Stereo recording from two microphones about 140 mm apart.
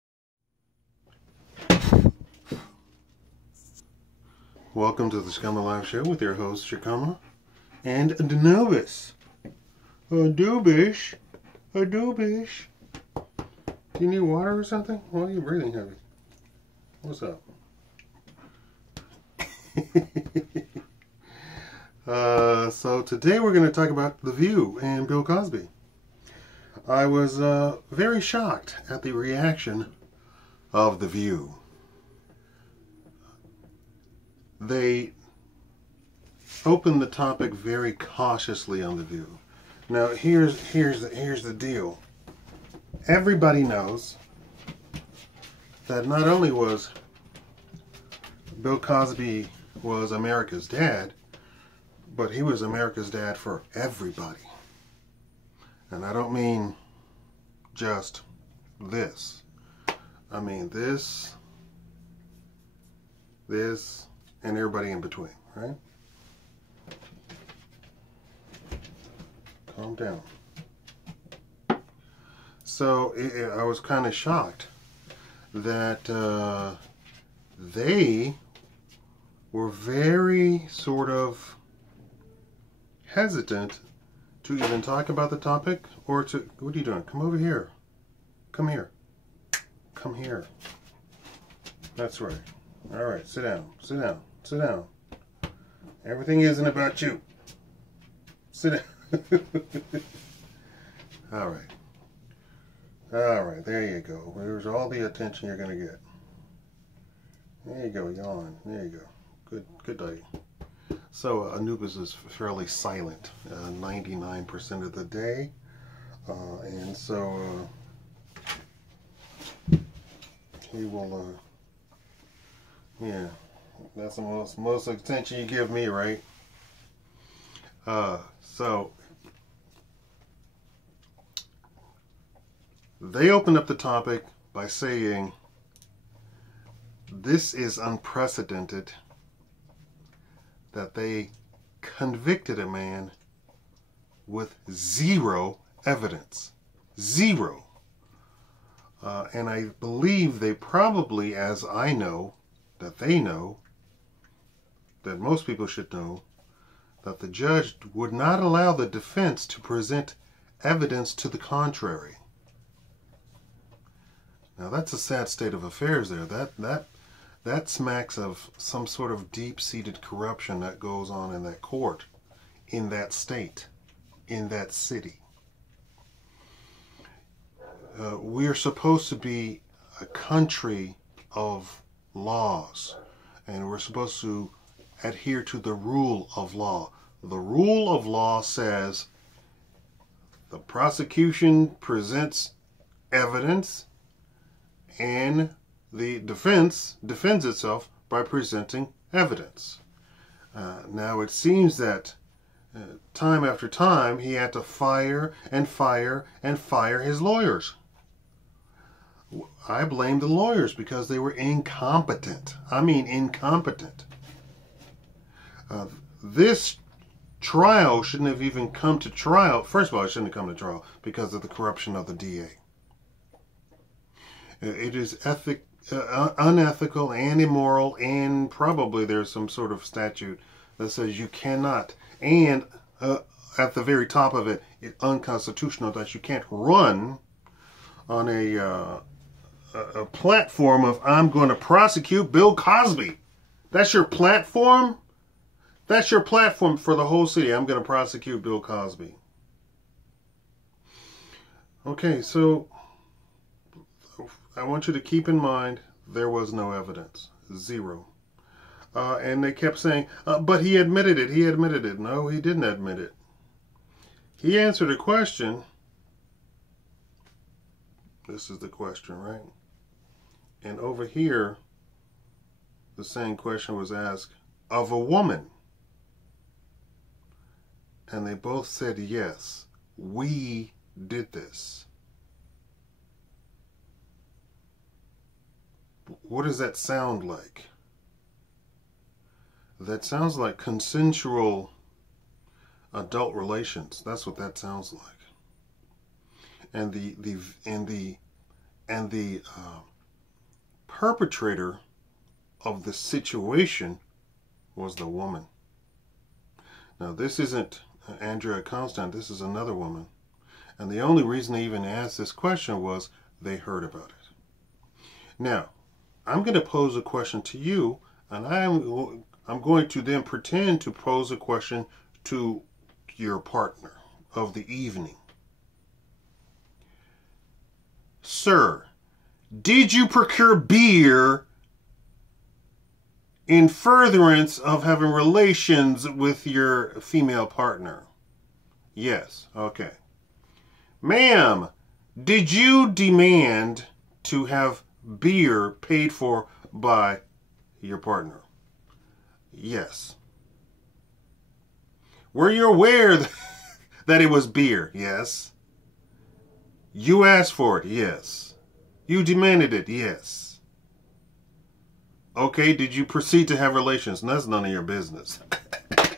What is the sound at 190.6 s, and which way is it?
Speech, 5° right (ahead or behind).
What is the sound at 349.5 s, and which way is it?
Speech, 5° right (ahead or behind).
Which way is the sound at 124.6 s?
20° right (ahead or behind).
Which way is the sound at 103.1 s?
20° right (ahead or behind).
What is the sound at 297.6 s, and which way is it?
Speech, 5° right (ahead or behind).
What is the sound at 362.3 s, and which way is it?
Speech, 5° right (ahead or behind).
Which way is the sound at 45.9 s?
15° right (ahead or behind).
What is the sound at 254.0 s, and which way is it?
Speech, 10° right (ahead or behind).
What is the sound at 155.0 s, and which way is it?
Speech, 10° right (ahead or behind).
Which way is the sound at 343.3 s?
5° right (ahead or behind).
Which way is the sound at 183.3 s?
10° right (ahead or behind).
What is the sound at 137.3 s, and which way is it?
Speech, 10° right (ahead or behind).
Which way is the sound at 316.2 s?
5° right (ahead or behind).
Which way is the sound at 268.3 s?
5° right (ahead or behind).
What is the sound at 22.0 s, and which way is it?
Speech, 10° right (ahead or behind).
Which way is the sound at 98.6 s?
20° right (ahead or behind).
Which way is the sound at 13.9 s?
5° right (ahead or behind).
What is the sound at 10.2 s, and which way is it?
Speech, 10° right (ahead or behind).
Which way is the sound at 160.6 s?
5° right (ahead or behind).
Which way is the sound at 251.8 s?
5° right (ahead or behind).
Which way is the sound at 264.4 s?
5° right (ahead or behind).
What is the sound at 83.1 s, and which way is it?
Speech, 10° right (ahead or behind).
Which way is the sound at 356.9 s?
5° right (ahead or behind).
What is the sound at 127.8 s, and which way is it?
Speech, 5° right (ahead or behind).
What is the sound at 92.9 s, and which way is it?
Speech, 15° right (ahead or behind).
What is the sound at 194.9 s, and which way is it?
Speech, 10° right (ahead or behind).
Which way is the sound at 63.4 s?
10° right (ahead or behind).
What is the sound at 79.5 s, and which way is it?
Speech, 10° right (ahead or behind).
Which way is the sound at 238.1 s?
10° right (ahead or behind).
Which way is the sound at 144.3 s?
5° right (ahead or behind).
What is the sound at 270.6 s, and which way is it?
Speech, 5° right (ahead or behind).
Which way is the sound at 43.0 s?
35° right (ahead or behind).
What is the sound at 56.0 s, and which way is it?
Speech, 5° right (ahead or behind).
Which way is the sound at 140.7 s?
5° right (ahead or behind).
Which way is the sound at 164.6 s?
5° right (ahead or behind).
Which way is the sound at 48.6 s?
20° right (ahead or behind).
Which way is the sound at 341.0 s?
5° right (ahead or behind).